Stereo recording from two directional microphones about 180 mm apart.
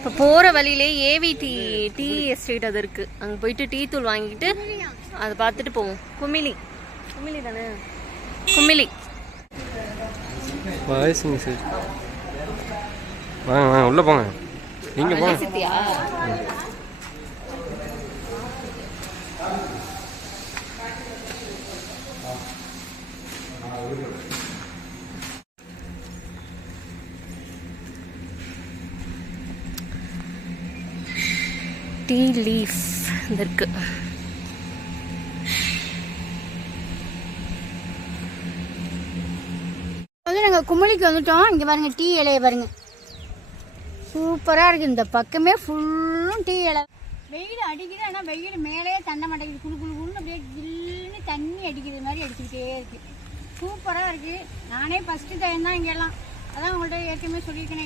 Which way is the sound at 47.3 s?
30° left (ahead or behind).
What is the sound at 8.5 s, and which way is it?
Speech, 5° left (ahead or behind).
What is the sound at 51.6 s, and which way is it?
Speech, 35° left (ahead or behind).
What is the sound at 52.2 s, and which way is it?
Speech, 15° left (ahead or behind).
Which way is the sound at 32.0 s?
15° left (ahead or behind).